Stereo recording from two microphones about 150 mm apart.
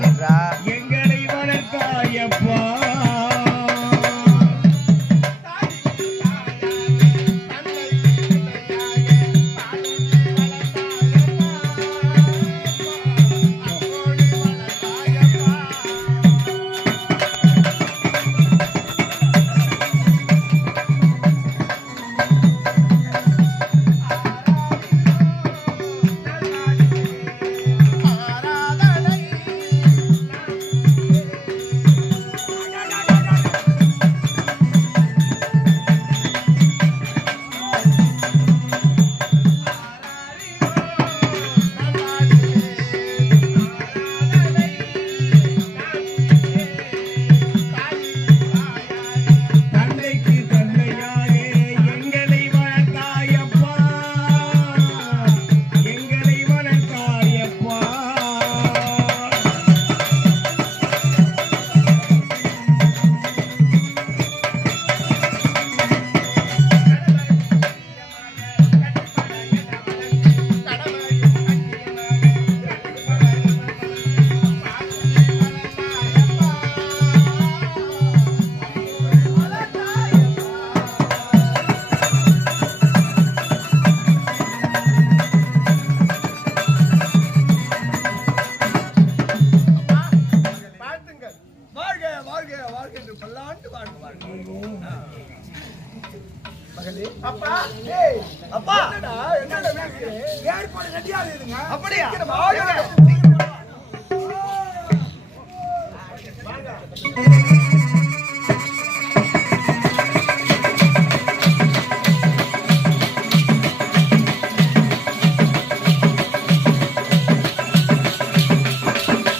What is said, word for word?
எங்களை வளர்த்தாயப்பா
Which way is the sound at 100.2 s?
15° right (ahead or behind).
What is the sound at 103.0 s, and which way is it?
Music, 15° left (ahead or behind).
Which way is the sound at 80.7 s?
5° left (ahead or behind).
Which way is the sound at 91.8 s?
5° left (ahead or behind).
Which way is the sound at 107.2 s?
20° left (ahead or behind).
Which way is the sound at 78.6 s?
15° left (ahead or behind).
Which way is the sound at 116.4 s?
20° right (ahead or behind).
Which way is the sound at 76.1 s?
20° left (ahead or behind).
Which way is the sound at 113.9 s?
20° right (ahead or behind).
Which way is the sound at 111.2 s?
5° right (ahead or behind).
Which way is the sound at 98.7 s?
Centre (ahead or behind).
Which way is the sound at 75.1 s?
10° left (ahead or behind).